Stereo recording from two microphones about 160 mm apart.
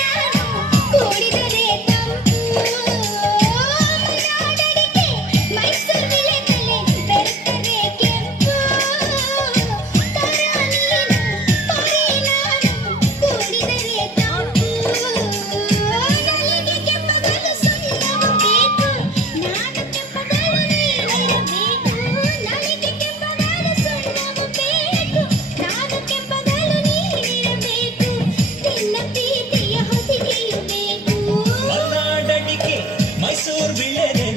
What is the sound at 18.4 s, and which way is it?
Music, 45° left (ahead or behind).